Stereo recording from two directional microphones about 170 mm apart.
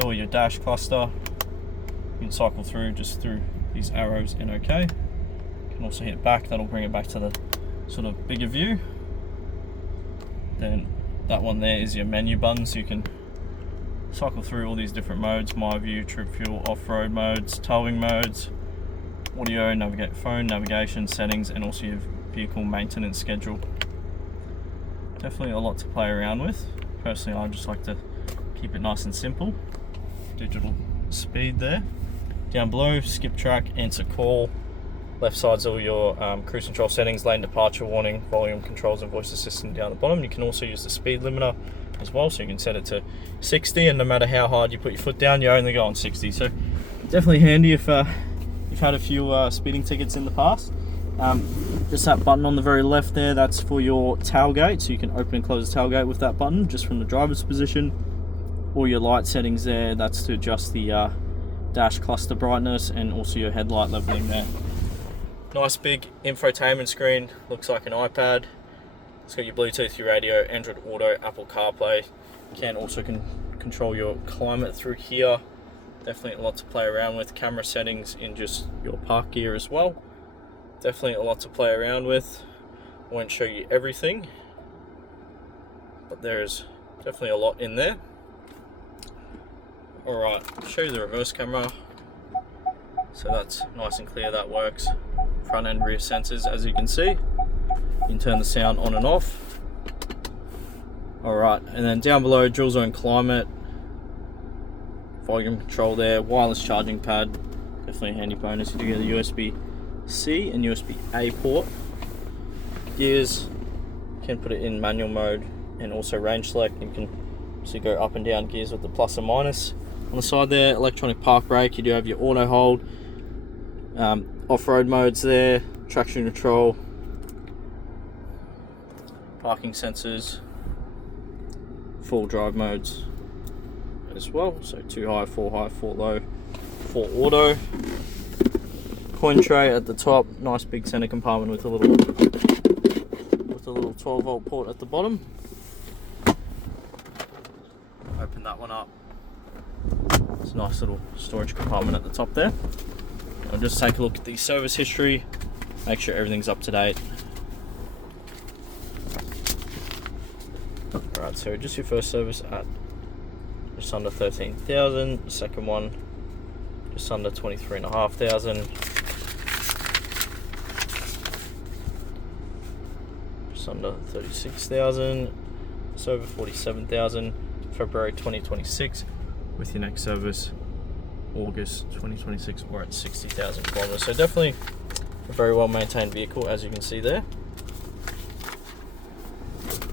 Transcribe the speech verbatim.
or your dash cluster. You can cycle through just through these arrows in OK. You can also hit back, that'll bring it back to the sort of bigger view. Then that one there is your menu button, so you can cycle through all these different modes: my view, trip fuel, off-road modes, towing modes, audio, navigate phone, navigation, settings, and also your vehicle maintenance schedule. Definitely a lot to play around with. Personally, I just like to keep it nice and simple. Digital speed there. Down below, skip track, answer call. Left side's all your um, cruise control settings, lane departure warning, volume controls, and voice assistant down the bottom. You can also use the speed limiter as well, so you can set it to sixty, and no matter how hard you put your foot down, you only go on sixty. So definitely handy if uh, you've had a few uh, speeding tickets in the past. Um, just that button on the very left there, that's for your tailgate, so you can open and close the tailgate with that button just from the driver's position. All your light settings there, that's to adjust the uh, dash cluster brightness, and also your headlight leveling there. Nice big infotainment screen, looks like an iPad. It's got your Bluetooth, your radio, Android Auto, Apple CarPlay. You can also con control your climate through here. Definitely a lot to play around with. Camera settings in just your park gear as well. Definitely a lot to play around with. I won't show you everything, but there's definitely a lot in there. Alright, I'll show you the reverse camera. So that's nice and clear, that works. Front and rear sensors, as you can see. You can turn the sound on and off. Alright, and then down below, dual zone climate, volume control there, wireless charging pad. Definitely a handy bonus. You do get a U S B C and U S B A port. Gears, you can put it in manual mode and also range select. You can so you go up and down gears with the plus and minus. On the side there, electronic park brake. You do have your auto hold, um, off-road modes there, traction control, parking sensors, full drive modes as well. So two high, four high, four low, four auto. Coin tray at the top, nice big center compartment with a little with a little twelve volt port at the bottom. Open that one up. It's a nice little storage compartment at the top there. I'll just take a look at the service history, make sure everything's up to date. Alright, so just your first service at just under thirteen thousand, second one just under twenty-three and a half thousand, just under thirty-six thousand, it's over forty-seven thousand, February twenty twenty-six, with your next service August twenty twenty-six, we're at sixty thousand kilometers. So definitely a very well maintained vehicle, as you can see there.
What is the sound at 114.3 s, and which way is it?
Speech, 10° left (ahead or behind).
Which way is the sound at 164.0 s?
10° left (ahead or behind).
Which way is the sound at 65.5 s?
40° left (ahead or behind).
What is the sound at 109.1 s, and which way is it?
Speech, 90° left.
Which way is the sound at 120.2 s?
35° left (ahead or behind).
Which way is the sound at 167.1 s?
5° left (ahead or behind).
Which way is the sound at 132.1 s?
15° left (ahead or behind).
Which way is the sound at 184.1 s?
30° left (ahead or behind).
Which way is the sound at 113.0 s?
15° left (ahead or behind).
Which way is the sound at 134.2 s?
20° left (ahead or behind).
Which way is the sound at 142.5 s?
40° left (ahead or behind).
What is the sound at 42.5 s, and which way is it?
Speech, 20° left (ahead or behind).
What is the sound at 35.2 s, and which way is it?
Speech, 25° left (ahead or behind).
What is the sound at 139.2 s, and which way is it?
Speech, 15° left (ahead or behind).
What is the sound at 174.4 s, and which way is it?
Speech, 10° left (ahead or behind).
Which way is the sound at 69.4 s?
30° left (ahead or behind).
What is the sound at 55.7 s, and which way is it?
Speech, 20° left (ahead or behind).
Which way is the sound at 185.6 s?
35° left (ahead or behind).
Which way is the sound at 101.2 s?
25° left (ahead or behind).